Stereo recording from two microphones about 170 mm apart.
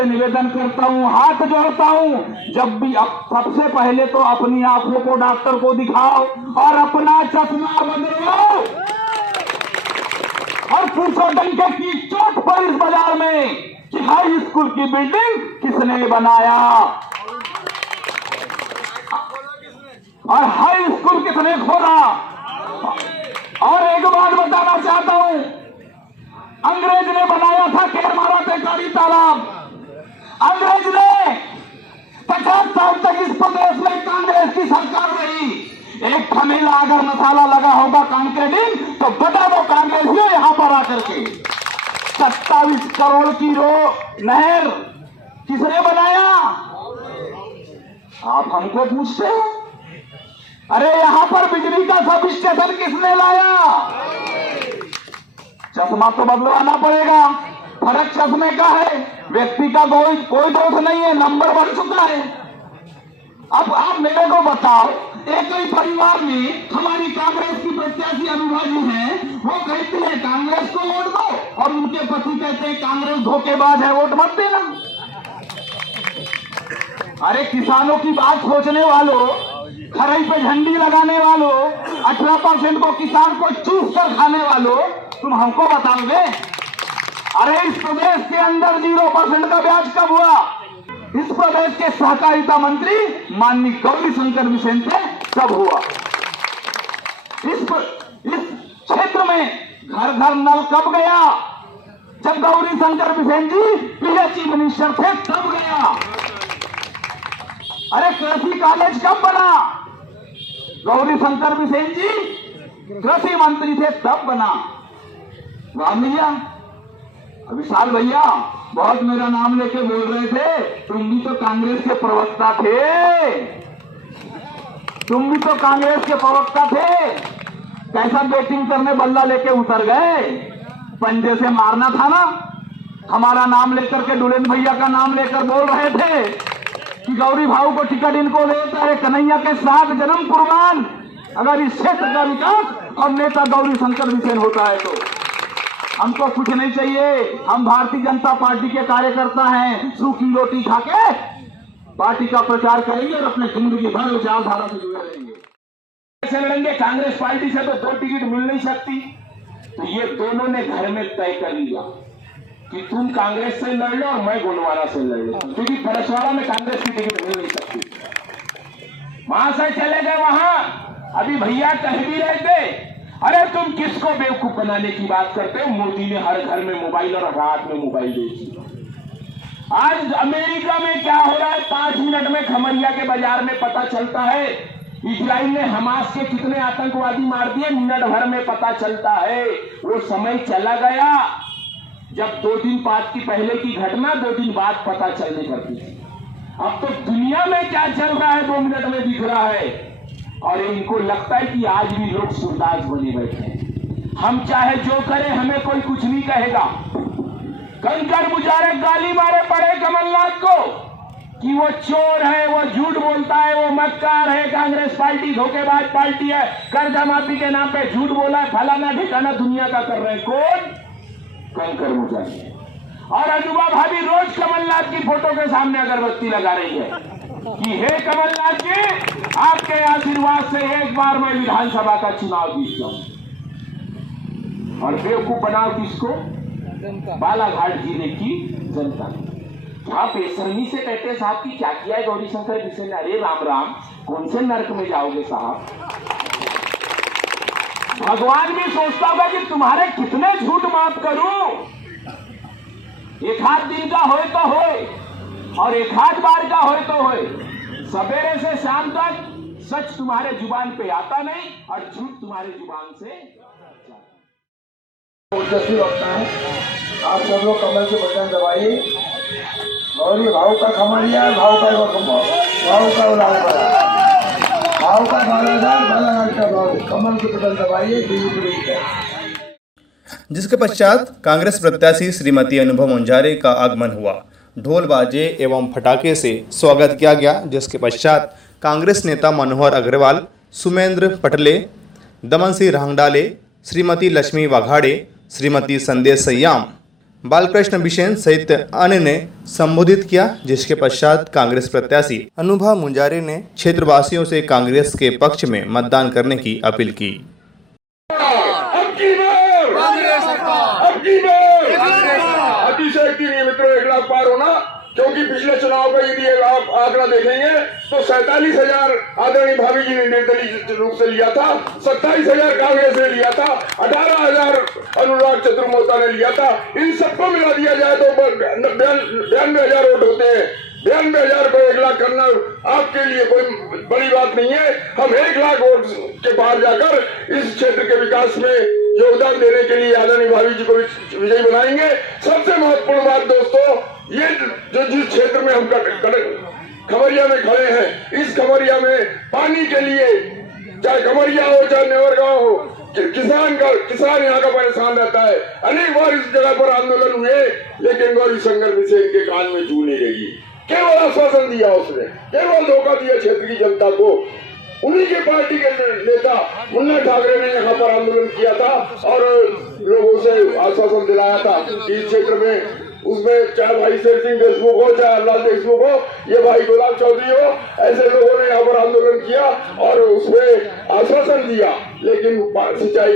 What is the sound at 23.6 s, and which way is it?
Speech, 10° left (ahead or behind).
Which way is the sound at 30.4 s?
25° left (ahead or behind).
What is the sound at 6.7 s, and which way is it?
A man's voice, 35° left (ahead or behind).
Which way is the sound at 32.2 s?
30° left (ahead or behind).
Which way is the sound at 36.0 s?
30° left (ahead or behind).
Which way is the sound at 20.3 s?
30° left (ahead or behind).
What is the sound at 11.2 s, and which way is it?
A man's voice, 35° left (ahead or behind).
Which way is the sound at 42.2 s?
30° left (ahead or behind).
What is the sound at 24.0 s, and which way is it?
Music, 30° left (ahead or behind).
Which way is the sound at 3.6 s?
40° left (ahead or behind).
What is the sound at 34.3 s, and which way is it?
A man's voice, 25° left (ahead or behind).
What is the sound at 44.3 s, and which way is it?
A man's voice, 30° left (ahead or behind).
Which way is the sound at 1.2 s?
35° left (ahead or behind).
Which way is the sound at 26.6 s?
30° left (ahead or behind).